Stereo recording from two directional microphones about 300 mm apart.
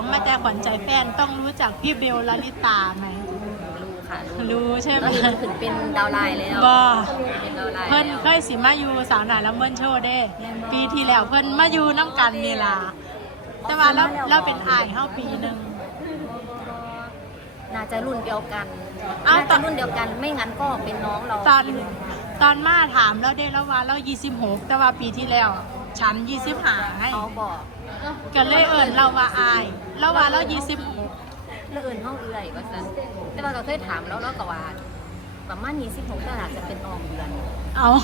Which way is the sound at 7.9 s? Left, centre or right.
Centre.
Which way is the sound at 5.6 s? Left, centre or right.
Centre.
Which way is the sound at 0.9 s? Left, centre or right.
Right.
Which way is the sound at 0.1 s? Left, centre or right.
Right.